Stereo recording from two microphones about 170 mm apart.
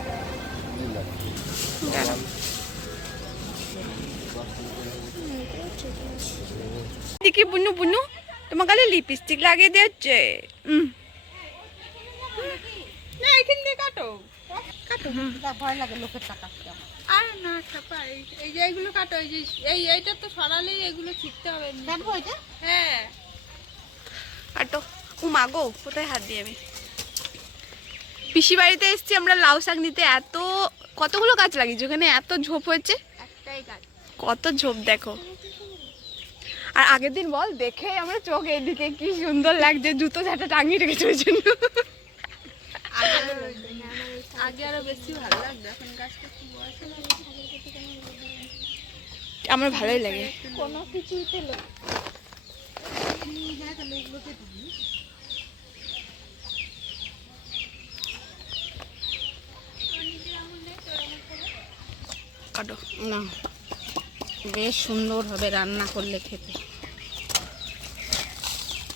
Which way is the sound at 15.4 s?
15° right (ahead or behind).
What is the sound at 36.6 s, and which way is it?
A woman's voice, 5° right (ahead or behind).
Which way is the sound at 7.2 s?
20° right (ahead or behind).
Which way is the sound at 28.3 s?
10° right (ahead or behind).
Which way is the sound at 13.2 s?
85° right.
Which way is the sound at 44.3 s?
30° left (ahead or behind).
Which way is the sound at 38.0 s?
Centre (ahead or behind).